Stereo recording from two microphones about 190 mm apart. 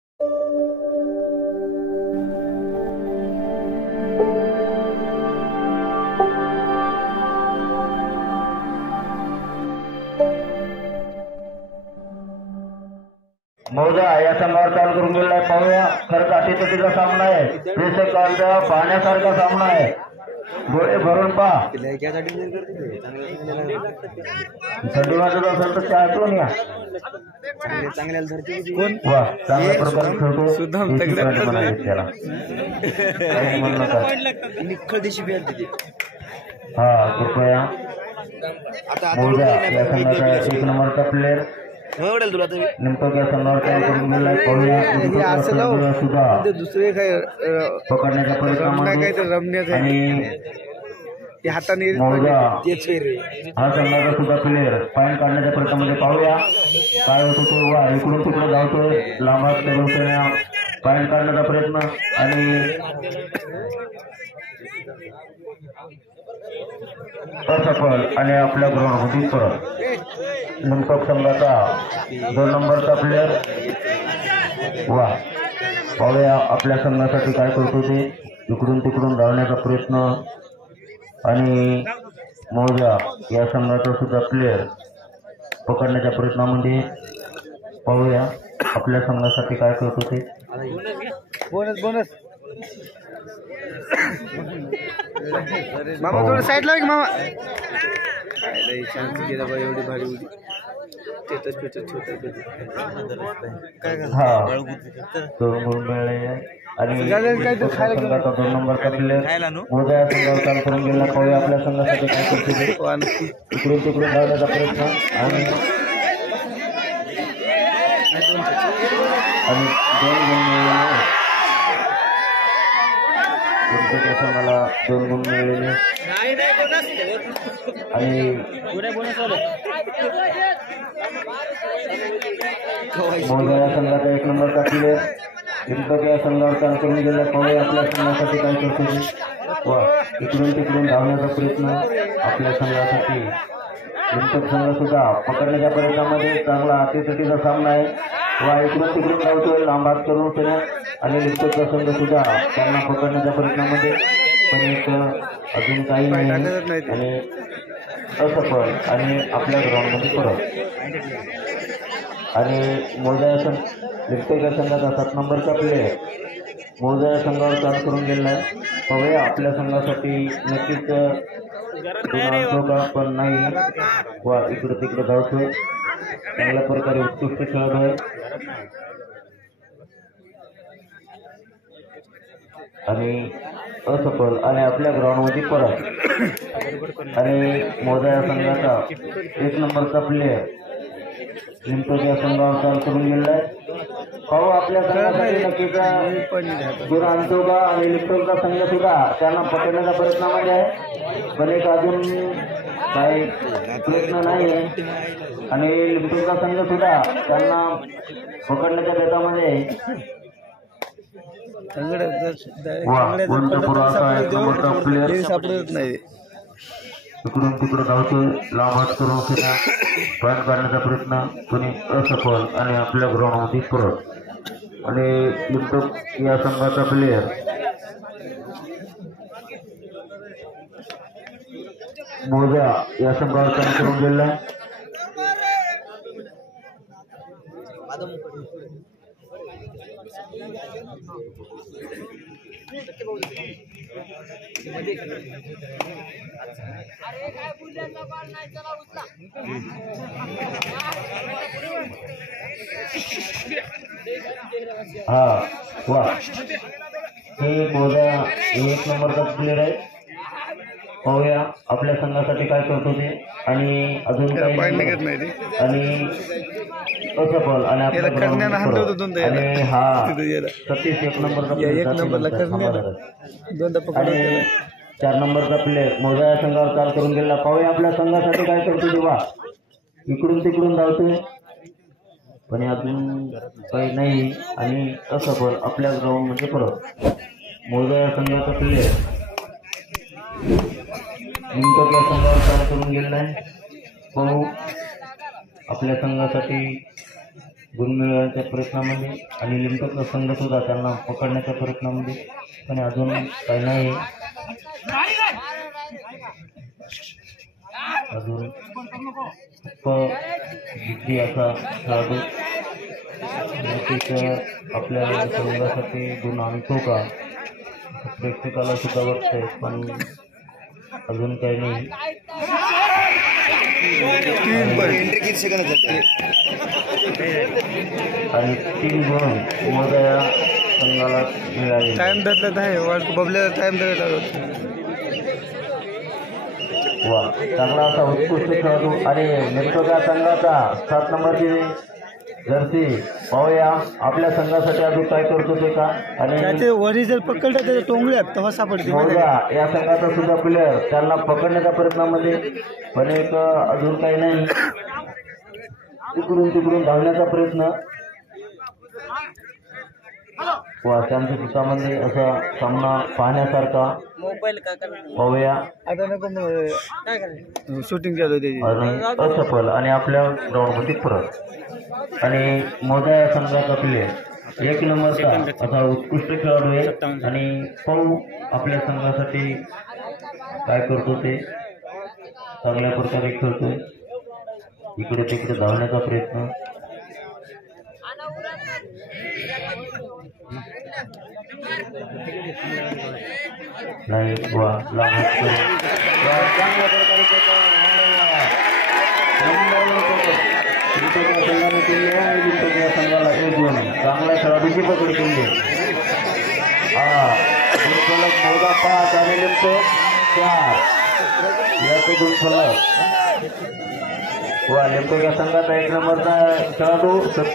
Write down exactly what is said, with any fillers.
मौजा या संघावर चाल करून गेलेला आहे, पाहूया. खरं काशीतटीचा सामना आहे, प्रेक्षकांचा पाहण्यासारखा सामना आहे. डोळे भरून पहा. थंडी वाजत असेल तर त्या आठवून या. चांगल्या चांगल्या प्रकारे खेळतो त्याला म्हणू नका. हा कृपया मौजा या संघाचा एक नंबरचा प्लेअर नेमकं या संघावर काय करून गेलाय, पाहूया. सुद्धा दुसरे काय पकडण्याचा परिश्रम आणि हाताने मौजा हा संघाचा सुद्धा प्लेअर पॉईंट काढण्याच्या प्रयत्नामध्ये पाहूया काय होतो तो. वा इकडून तिकडे धावतोय, लांबात पॉईंट काढण्याचा प्रयत्न आणि असफल आणि आपल्या ग्राउंडमध्ये परत. नेमकं संघाचा दोन नंबरचा प्लेअर वा पाहूया आपल्या संघासाठी काय करतो ते. इकडून तिकडून धावण्याचा प्रयत्न आणि मौजा या संघाचा सुद्धा प्लेअर पकडण्याच्या प्रयत्नामध्ये पाहूया आपल्या संघासाठी काय करतो ते. बोनस बोनस मामा थोडं साईड लाव की मामा. चान्स गेला बाई, एवढी भारी उडी तेच पेचत काय हा दोन मिळाले आणि संघाचा दोन नंबरचा प्लेअर मौजा या संघावर चाल करून गेला, पाहूया आपल्या संघासाठी काय करतो. इकडून तिकडून धावण्याचा प्रयत्न आणि दोन गुण मिळाले. संघाला दोन गुण मिळालेले आणि मौजा या संघाचा एक नंबरचा प्लेअर नेमकं या संघावर चाल करून गेला, पाहूया आपल्या संघासाठी काय करतो. वा इकडून तिकडून धावण्याचा प्रयत्न आपल्या संघासाठी. नेमकं संघ सुद्धा पकडण्याच्या प्रयत्नामध्ये चांगला हातीतटीचा सामना आहे. वा इकडून तिकडून धावतोय, लांबात करून त्याने आणि निश्चितचा संघ सुद्धा त्यांना पकडण्याच्या प्रयत्नामध्ये पण एक अजून काही नाही आणि असफल आणि आपल्या ग्राउंडमध्ये परत. आणि मौजा या संघ निश्चित या संघाचा सात नंबरचा प्लेअर मौजा या संघावर चाल करून गेलेला आहे, पाहूया आपल्या संघासाठी नक्कीच असतो का पण नाही. वा इकडं तिकडं धावतोय, चांगल्या प्रकारे उत्कृष्ट खेळत आहे आणि असफल आणि आपल्या ग्राउंडमध्ये परत. आणि मौजा या संघाचा एक नंबरचा प्लेअर नेमकं या संघावर चाल करून गेलेला आहे, पाहू आपल्या संघासाठी नक्कीचा दूर आणतो का. आणि लिप्टोनचा संघ सुद्धा त्यांना पकडण्याच्या प्रयत्नामध्ये आहे पण एक अजून काही प्रयत्न नाही आहे आणि लिप्टोनचा संघ सुद्धा त्यांना पकडण्याच्या बेतामध्ये सापडत नाही इकडून तिकडं धावते लांब करून फिरणं पॉईंट काढण्याचा प्रयत्न कोणी असफल आणि आपल्या ग्राउंडमध्ये परत आणि या संघाचा प्लेयर मोजा या संघावर काम करून गेला हा वा हे मोजा एक नंबरचा प्लेयर आहे पाहूया आपल्या संघासाठी काय करतो ते आणि अजून काही आणि असफल आणि आणि हा सतीश एक नंबरचा आणि चार नंबरचा प्लेयर मोजा या संघावर चाल करून गेला पाहूया आपल्या संघासाठी काय करतो तेव्हा इकडून तिकडून धावतोय पण अजून काही नाही आणि असफल आपल्या ग्राउंड मध्ये परत मोजा या संघाचा प्लेयर नेमकं या संघावर चाल करून गेलेला आहे पाहू आपल्या संघासाठी गुण मिळवण्याच्या प्रयत्नामध्ये आणि लिंकचा संघ सुद्धा त्यांना पकडण्याच्या प्रयत्नामध्ये पण अजून काही नाही अजून जिद्दी असा खेळाडू आपल्या संघासाठी गुण आणतो का प्रेक्षकाला सुद्धा वाटतंय पण अजून काही नाही आणि तीन गुण मोजा या संघाला मिळाले टाइम देत आहे बबल्याला टाइम द्यायला वा चांगला असा उत्कृष्ट खेळाडू आणि नेमकं संघाचा सात नंबरची जर्सी पाहूया आपल्या संघासाठी अजून काय करतो ते का आणि वरी जर पकडलं तर टोंगळ्यात तेव्हा सापडते या संघाचा सुद्धा प्लेयर त्यांना पकडण्याच्या प्रयत्नामध्ये पण एक अजून काही नाही तिकडून तिकडून धावण्याचा प्रयत्न वा त्यांच्या चित्रामध्ये असा सामना पाहण्यासारखा पाहूया शूटिंग चालू असफल आणि आपल्या ग्राउंड मध्ये परत आणि मोजा या संघाचा प्लेयर एक नंबरचा असा उत्कृष्ट खेळाडू आहे आणि पाहू आपल्या संघासाठी काय करतो ते चांगल्या प्रकारे खेळतोय इकडे तिकडे धावण्याचा प्रयत्न नाही वा चांगल्या प्रकारे संघाला एक गुण चांगल्या खेळाडूची पकड केली हा मोजा पाच आणि लिंक चार याचे गुण फलक वा लिंक या संघाचा एक नंबरचा खेळाडू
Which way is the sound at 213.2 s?
20° left (ahead or behind).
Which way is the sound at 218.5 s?
20° left (ahead or behind).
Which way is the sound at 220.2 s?
25° left (ahead or behind).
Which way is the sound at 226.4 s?
40° right (ahead or behind).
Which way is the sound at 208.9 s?
25° left (ahead or behind).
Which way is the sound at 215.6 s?
10° right (ahead or behind).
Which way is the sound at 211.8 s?
15° right (ahead or behind).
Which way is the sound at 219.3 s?
50° right (ahead or behind).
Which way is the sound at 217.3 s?
30° left (ahead or behind).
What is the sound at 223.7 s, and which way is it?
Speech, 5° left (ahead or behind).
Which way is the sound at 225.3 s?
Centre (ahead or behind).